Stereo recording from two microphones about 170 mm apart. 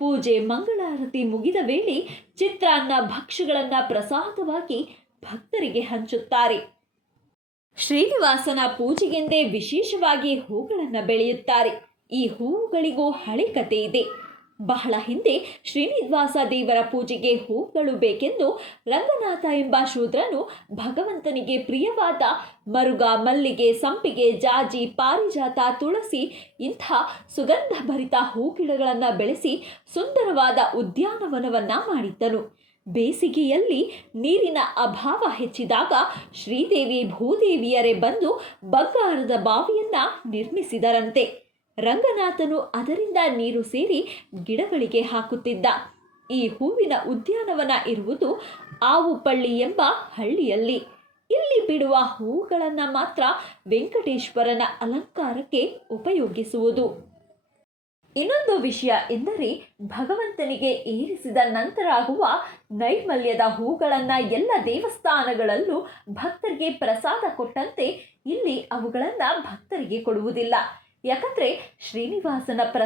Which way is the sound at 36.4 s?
35° right (ahead or behind).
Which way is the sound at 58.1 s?
15° right (ahead or behind).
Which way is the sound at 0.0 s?
40° right (ahead or behind).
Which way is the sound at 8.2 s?
35° right (ahead or behind).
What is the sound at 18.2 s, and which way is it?
A woman's voice, 35° right (ahead or behind).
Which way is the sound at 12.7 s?
35° right (ahead or behind).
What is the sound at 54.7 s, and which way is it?
A woman's voice, 35° right (ahead or behind).